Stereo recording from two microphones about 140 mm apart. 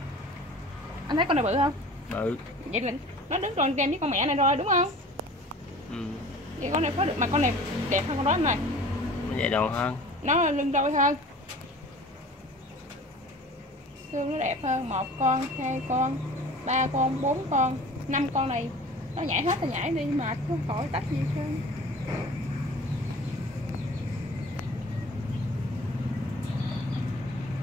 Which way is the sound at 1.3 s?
50° right (ahead or behind).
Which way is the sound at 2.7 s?
55° right (ahead or behind).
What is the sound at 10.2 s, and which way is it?
A woman's voice, 60° right (ahead or behind).